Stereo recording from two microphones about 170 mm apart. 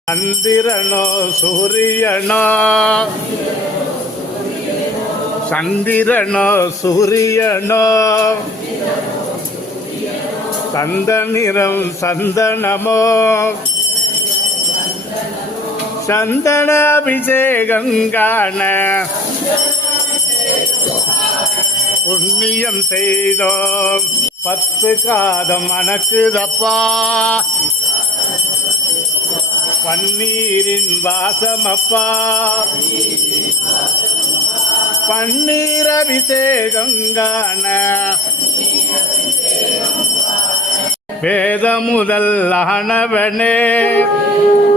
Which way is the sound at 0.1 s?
15° left (ahead or behind).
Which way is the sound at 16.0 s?
15° left (ahead or behind).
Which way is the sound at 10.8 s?
15° left (ahead or behind).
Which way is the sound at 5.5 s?
10° left (ahead or behind).